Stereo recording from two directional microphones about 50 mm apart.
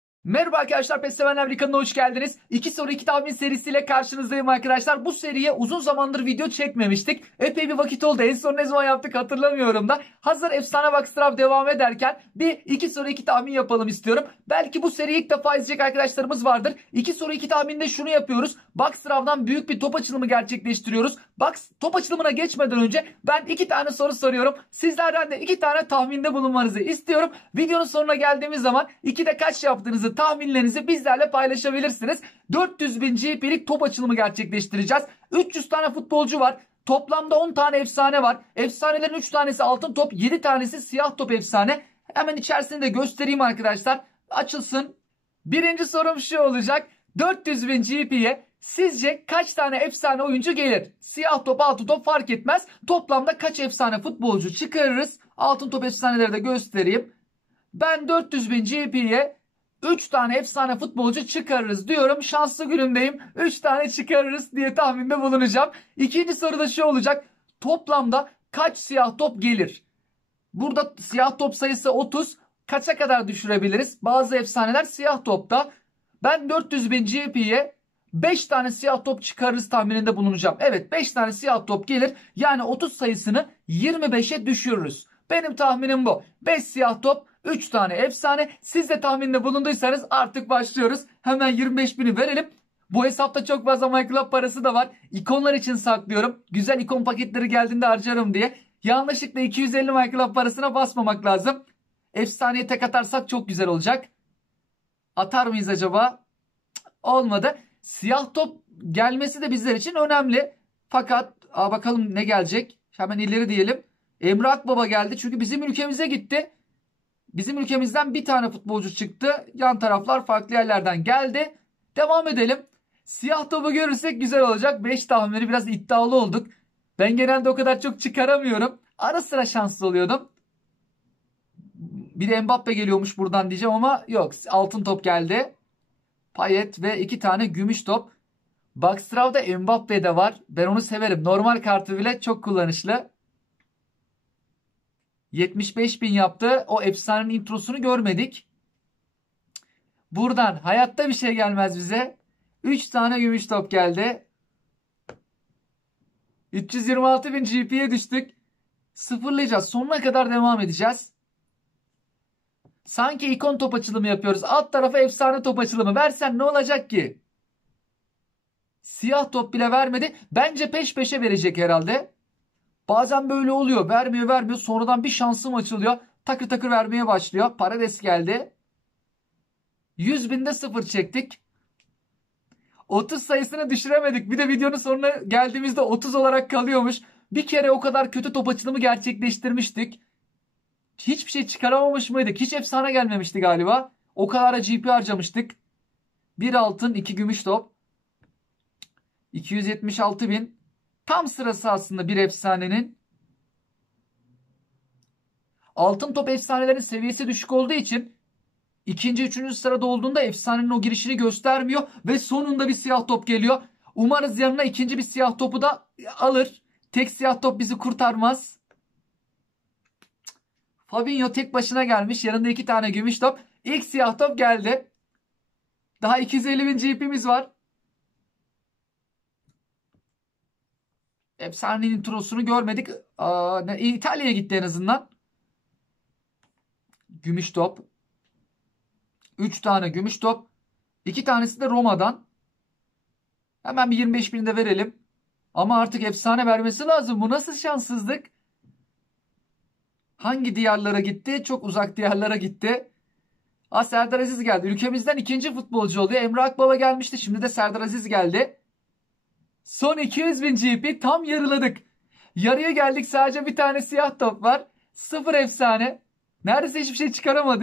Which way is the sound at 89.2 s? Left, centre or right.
Left.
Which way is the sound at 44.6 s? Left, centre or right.
Left.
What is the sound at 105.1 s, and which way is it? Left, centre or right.
Speech, left.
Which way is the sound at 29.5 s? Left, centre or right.
Centre.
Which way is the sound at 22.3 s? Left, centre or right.
Left.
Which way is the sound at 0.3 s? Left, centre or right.
Left.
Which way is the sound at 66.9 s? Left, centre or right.
Left.